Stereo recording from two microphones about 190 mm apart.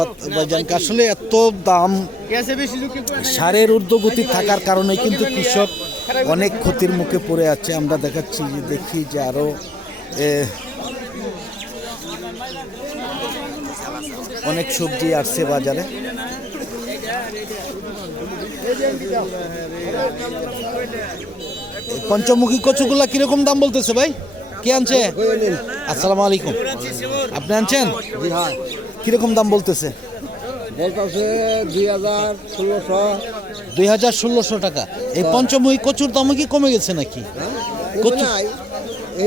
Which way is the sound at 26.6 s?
65° left (ahead or behind).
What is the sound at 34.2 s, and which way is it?
Speech, 15° right (ahead or behind).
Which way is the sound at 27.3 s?
Centre (ahead or behind).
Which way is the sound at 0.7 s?
10° right (ahead or behind).